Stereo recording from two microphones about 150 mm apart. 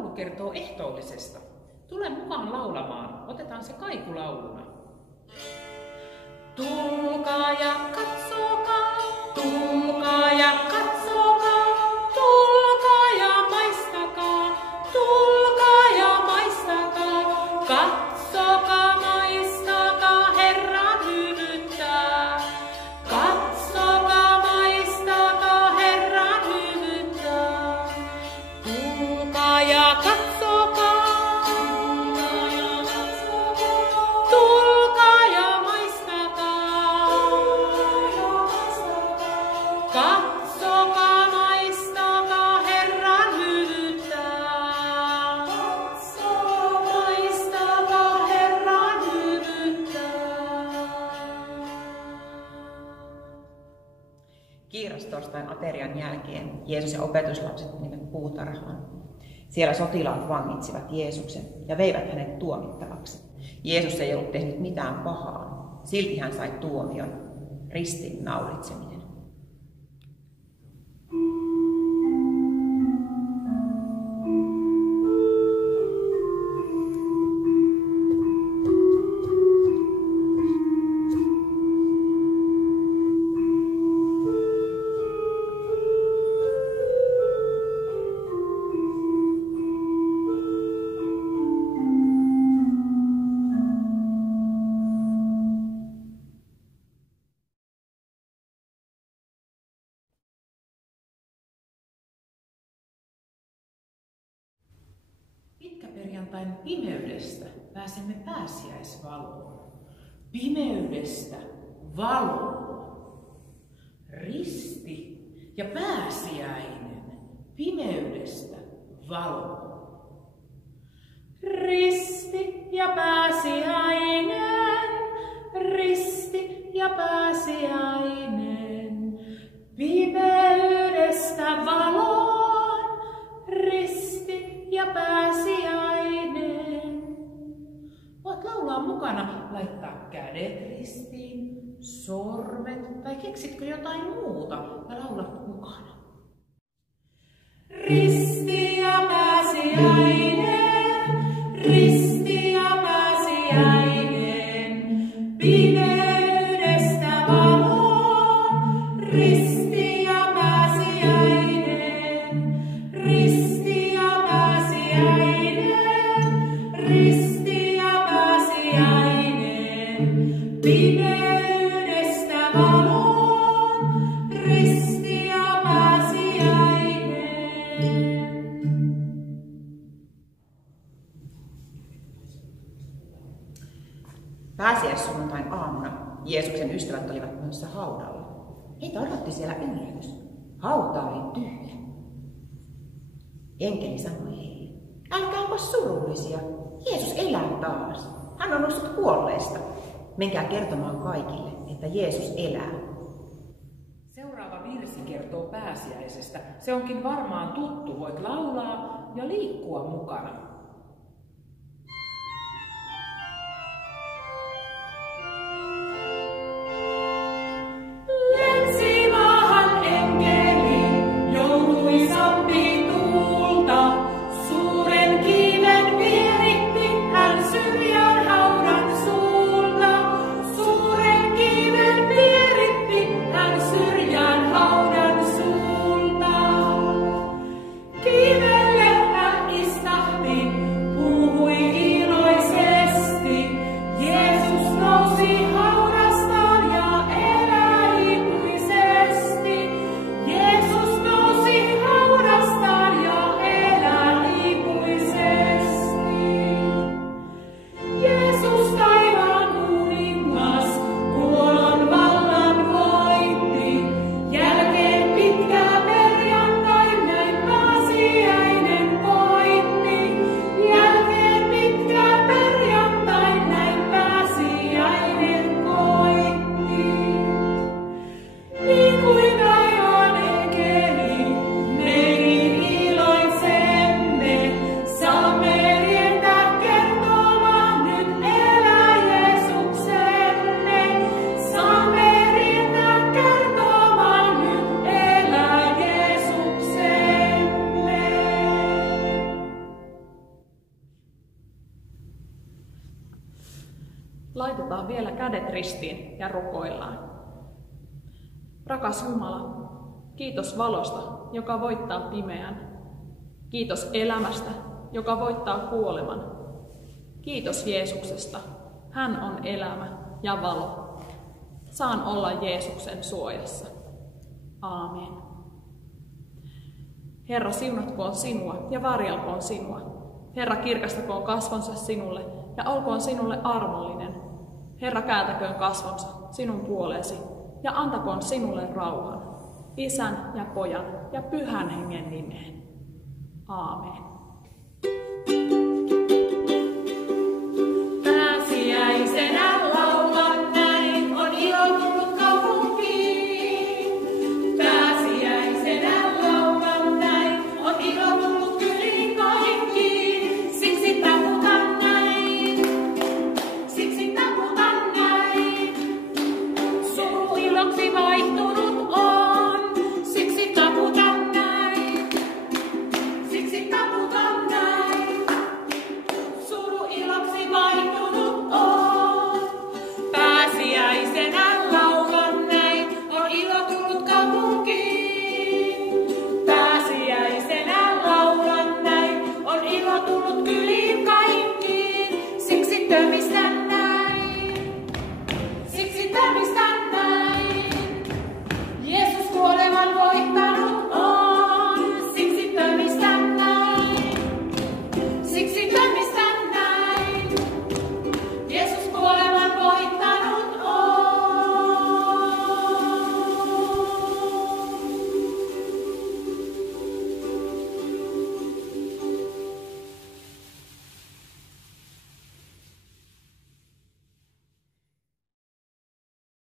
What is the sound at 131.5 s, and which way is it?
A capella, 5° right (ahead or behind).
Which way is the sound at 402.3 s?
10° right (ahead or behind).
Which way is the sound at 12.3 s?
Centre (ahead or behind).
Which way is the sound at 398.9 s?
25° right (ahead or behind).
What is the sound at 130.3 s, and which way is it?
Music, centre (ahead or behind).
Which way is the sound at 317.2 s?
Centre (ahead or behind).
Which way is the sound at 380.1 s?
Centre (ahead or behind).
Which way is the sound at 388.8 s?
10° right (ahead or behind).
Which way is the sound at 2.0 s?
Centre (ahead or behind).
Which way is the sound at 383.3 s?
90° right.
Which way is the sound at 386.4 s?
25° right (ahead or behind).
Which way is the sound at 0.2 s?
Centre (ahead or behind).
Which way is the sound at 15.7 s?
Centre (ahead or behind).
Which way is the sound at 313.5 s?
Centre (ahead or behind).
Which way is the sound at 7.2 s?
Centre (ahead or behind).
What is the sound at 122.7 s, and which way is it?
Music, 5° right (ahead or behind).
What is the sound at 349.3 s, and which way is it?
A capella, 15° right (ahead or behind).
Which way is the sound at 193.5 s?
10° right (ahead or behind).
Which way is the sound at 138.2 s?
5° right (ahead or behind).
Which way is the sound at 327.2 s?
Centre (ahead or behind).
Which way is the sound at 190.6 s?
10° right (ahead or behind).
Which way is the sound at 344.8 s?
Centre (ahead or behind).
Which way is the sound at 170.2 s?
15° right (ahead or behind).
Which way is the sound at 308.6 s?
Centre (ahead or behind).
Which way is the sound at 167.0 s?
10° right (ahead or behind).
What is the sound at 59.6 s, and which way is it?
Speech, centre (ahead or behind).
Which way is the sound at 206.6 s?
10° right (ahead or behind).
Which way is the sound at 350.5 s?
50° right (ahead or behind).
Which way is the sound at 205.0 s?
10° right (ahead or behind).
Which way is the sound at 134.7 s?
5° right (ahead or behind).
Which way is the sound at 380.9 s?
5° right (ahead or behind).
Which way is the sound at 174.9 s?
15° right (ahead or behind).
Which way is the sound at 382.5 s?
75° right (ahead or behind).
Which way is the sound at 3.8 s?
Centre (ahead or behind).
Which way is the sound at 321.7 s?
Centre (ahead or behind).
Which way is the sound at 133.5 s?
Centre (ahead or behind).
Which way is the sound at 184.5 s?
Centre (ahead or behind).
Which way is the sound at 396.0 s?
20° right (ahead or behind).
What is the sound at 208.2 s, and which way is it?
A woman's voice, 10° right (ahead or behind).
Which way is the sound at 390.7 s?
15° right (ahead or behind).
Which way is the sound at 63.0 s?
Centre (ahead or behind).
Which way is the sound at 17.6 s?
Centre (ahead or behind).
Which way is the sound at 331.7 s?
Centre (ahead or behind).